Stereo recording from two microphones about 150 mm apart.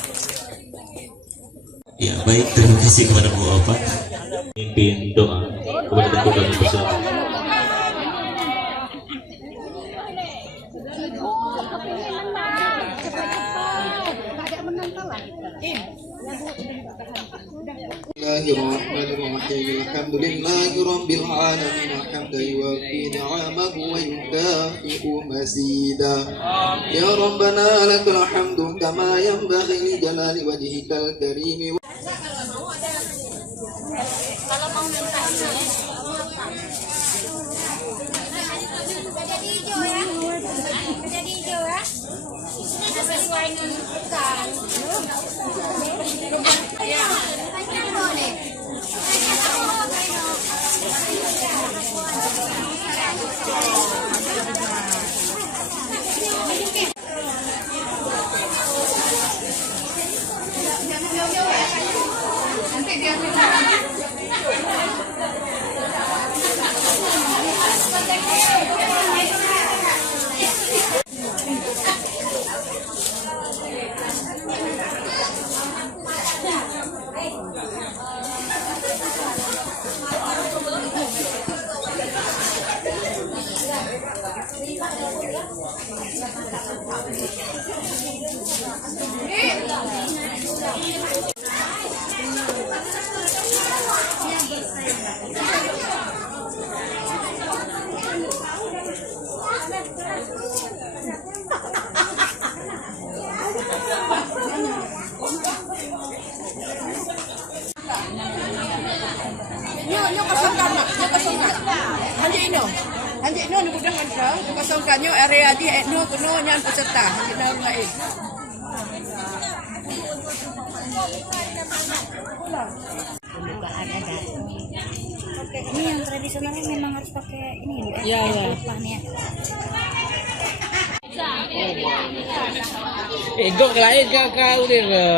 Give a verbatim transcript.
Ya baik, terima kasih kepada Bu Opa. Mimpin doa kepada tentu kami bersama. Bismillahirrahmanirrahim. Alhamdulillahirabbil alamin. Hamdan yuwaffi ni'amahu wa yukafi'u mazida. Ya Rabbana lakal hamdu kama yanbaghi li jalali wajhikal karim. Kalau mau minta ini jadi hijau ya, jadi hijau ya, sesuai dengan bukan. Ya. Nyo kosongkan nak, nyo kosongkan. Hanjik ino, hanjik ino ni budak hantar. Nyo kosongkan nyo area di etno kuno nyan peserta. Hanjik ino lain. Pembukaan ada. Ini yang tradisionalnya memang harus pakai ini ya. Ya ya. Ego lain kau kau dia.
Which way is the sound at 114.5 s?
60° right (ahead or behind).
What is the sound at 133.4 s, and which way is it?
Speech, 35° left (ahead or behind).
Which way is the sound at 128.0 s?
40° left (ahead or behind).